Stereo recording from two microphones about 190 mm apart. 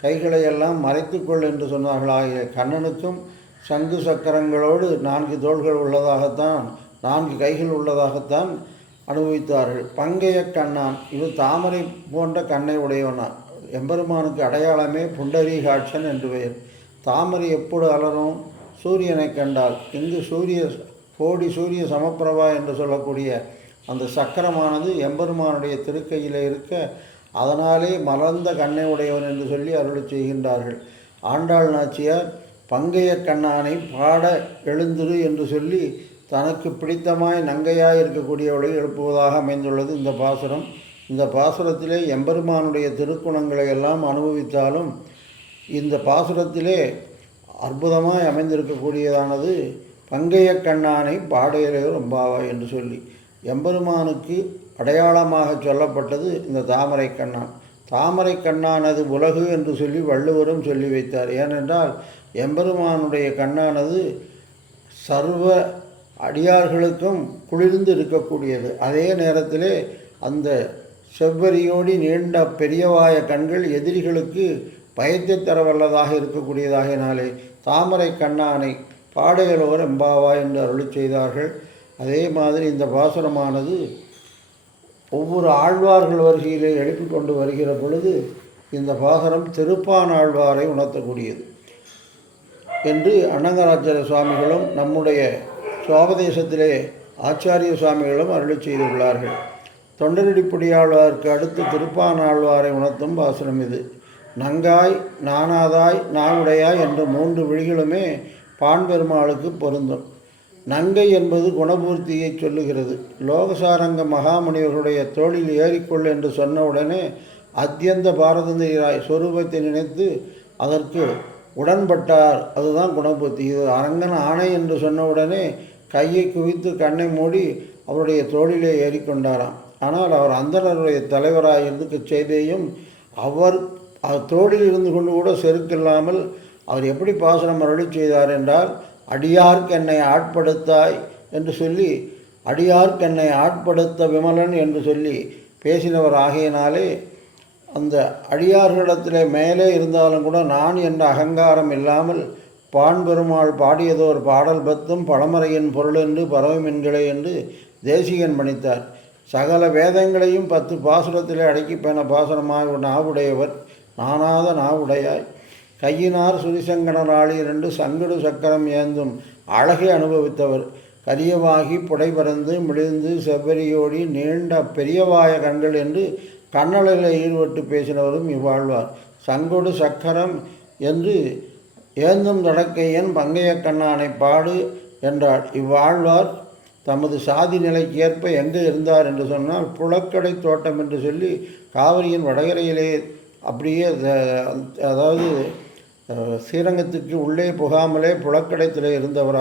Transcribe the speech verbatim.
கைகளையெல்லாம் மறைத்துக்கொள் என்று சொன்னார்களாகிய கண்ணனுக்கும் சங்கு சக்கரங்களோடு நான்கு தோள்கள் உள்ளதாகத்தான், நான்கு கைகள் உள்ளதாகத்தான் அனுபவித்தார்கள். பங்கைய கண்ணான், இது தாமரை போன்ற கண்ணை உடையவனான். எம்பெருமானுக்கு அடையாளமே புண்டரீகாட்சன் என்று பெயர். தாமரை எப்போது அலரும்? சூரியனை கண்டால். இங்கு சூரிய கோடி சூரிய சமப்பிரபா என்று சொல்லக்கூடிய அந்த சக்கரமானது எம்பெருமானுடைய திருக்கையில் இருக்க அதனாலே மலர்ந்த கண்ணை உடையவன் என்று சொல்லி அருளி செய்கின்றார்கள். ஆண்டாள் நாச்சியார் பங்கைய கண்ணானை பாட எழுந்திரு என்று சொல்லி தனக்கு பிடித்தமாய் நங்கையாய் இருக்கக்கூடியவளை எழுப்புவதாக அமைந்துள்ளது இந்த பாசுரம். இந்த பாசுரத்திலே எம்பெருமானுடைய திருக்குணங்களை எல்லாம் அனுபவித்தாலும் இந்த பாசுரத்திலே அற்புதமாய் அமைந்திருக்கக்கூடியதானது பங்கைய கண்ணானை பாடையிலே ரொம்பாவா என்று சொல்லி எம்பெருமானுக்கு அடையாளமாக சொல்லப்பட்டது இந்த தாமரை கண்ணான். தாமரை கண்ணானது உலகு என்று சொல்லி வள்ளுவரும் சொல்லி வைத்தார். ஏனென்றால் எம்பெருமானுடைய கண்ணானது சர்வ அடியார்களுக்கும் குளிர்ந்து இருக்கக்கூடியது. அதே நேரத்திலே அந்த செவ்வரியோடி நீண்ட பெரியவாய கண்கள் எதிரிகளுக்கு பயத்தை தரவல்லதாக இருக்கக்கூடியதாகினாலே தாமரை கண்ணானை பாடையலோர் எம்பாவா என்று அருளி செய்தார்கள். அதே மாதிரி இந்த பாசுரமானது ஒவ்வொரு ஆழ்வார்கள் வரிசையிலே எழுப்பி கொண்டு வருகிற பொழுது இந்த பாசுரம் திருப்பானாழ்வாரை உணர்த்தக்கூடியது என்று அனங்கராச்சாரிய சுவாமிகளும் நம்முடைய சுவாபதேசத்திலே ஆச்சாரிய சுவாமிகளும் அருளி செய்துள்ளார்கள். தொண்டரடிப்படியாழ்வாருக்கு அடுத்து திருப்பானாழ்வாரை உணர்த்தும் பாசுரம் இது. நங்காய், நானாதாய், நாவுடையாய் என்ற மூன்று விழிகளுமே பான்பெருமாளுக்கு பொருந்தும். நங்கை என்பது குணபூர்த்தியை சொல்லுகிறது. லோகசாரங்க மகாமுனிவர்களுடைய தோளில் ஏறிக்கொள் என்று சொன்ன உடனே அத்தியந்த பாரதந்திராய் சொரூபத்தை நினைத்து அதற்கு உடன்பட்டார். அதுதான் குணபூர்த்தி. இது அரங்கன் ஆணை என்று சொன்ன உடனே கையை குவித்து கண்ணை மூடி அவருடைய தோளிலே ஏறிக்கொண்டாராம். ஆனால் அவர் அந்தணருடைய தலைவராக இருந்து செய்தியும் அவர் தோளில் இருந்து கொண்டு கூட செருக்கில்லாமல் அவர் எப்படி பாசுரம் அருளி செய்தார் என்றால், அடியார்க்கு என்னை ஆட்படுத்தாய் என்று சொல்லி அடியார்க்கு என்னை ஆட்படுத்த விமலன் என்று சொல்லி பேசினவர் ஆகையினாலே அந்த அடியார்களிடத்திலே மேலே இருந்தாலும் கூட நான் என்ற அகங்காரம் இல்லாமல் பான்பெருமாள் பாடியதோர் பாடல் பத்தும் பழமறையின் பொருள் என்று பறவைமின்களை என்று தேசிகன் பணித்தார். சகல வேதங்களையும் பத்து பாசுரத்திலே அடக்கி பேன பாசுரமாக நாவுடையவர் நானாத நாவுடையாய் கையினார் சுரிசங்கடனாளி இரண்டு சங்கடு சக்கரம் ஏந்தும் அழகை அனுபவித்தவர். கரியவாகி புடைபறந்து மிளிர்ந்து செவ்வரியோடி நீண்ட பெரியவாய கண்கள் என்று கண்ணலில் ஈடுபட்டு பேசினவரும் இவ்வாழ்வார். சங்கொடு சக்கரம் என்று ஏந்தும் தொடக்கையன் பங்கைய கண்ணானை பாடு என்றார். இவ்வாழ்வார் தமது சாதி நிலைக்கு ஏற்ப எங்கே இருந்தார் என்று சொன்னால் புழக்கடை தோட்டம் என்று சொல்லி காவிரியின் வடகரையிலே அப்படியே அதாவது ஸ்ரீரங்கத்துக்கு உள்ளே புகாமலே புழக்கடைத்திலே இருந்தவர்.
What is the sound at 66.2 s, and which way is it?
Cricket, 50° right (ahead or behind).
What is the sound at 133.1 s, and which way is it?
A man's voice, 40° right (ahead or behind).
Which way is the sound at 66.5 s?
45° right (ahead or behind).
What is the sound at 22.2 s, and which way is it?
A man's voice, 45° right (ahead or behind).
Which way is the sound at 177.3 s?
40° right (ahead or behind).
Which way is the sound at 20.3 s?
35° right (ahead or behind).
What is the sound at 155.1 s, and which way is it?
A man's voice, 40° right (ahead or behind).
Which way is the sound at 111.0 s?
40° right (ahead or behind).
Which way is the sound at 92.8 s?
40° right (ahead or behind).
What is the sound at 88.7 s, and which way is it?
A man's voice, 45° right (ahead or behind).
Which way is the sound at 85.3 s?
35° right (ahead or behind).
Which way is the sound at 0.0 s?
45° right (ahead or behind).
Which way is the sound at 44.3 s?
45° right (ahead or behind).